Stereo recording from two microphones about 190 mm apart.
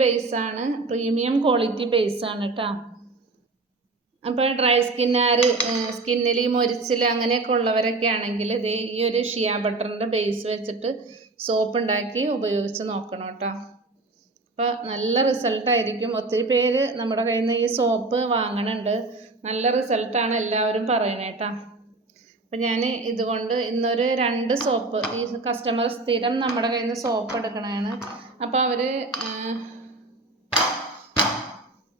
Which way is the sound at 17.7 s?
30° right (ahead or behind).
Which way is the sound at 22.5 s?
35° right (ahead or behind).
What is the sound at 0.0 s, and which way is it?
A woman's voice, 35° right (ahead or behind).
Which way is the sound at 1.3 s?
25° right (ahead or behind).